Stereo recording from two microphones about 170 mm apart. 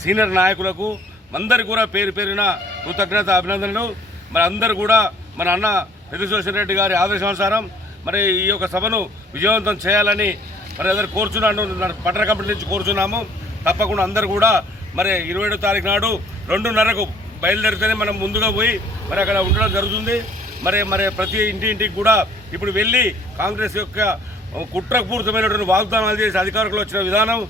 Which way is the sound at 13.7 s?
15° right (ahead or behind).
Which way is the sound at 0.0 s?
15° right (ahead or behind).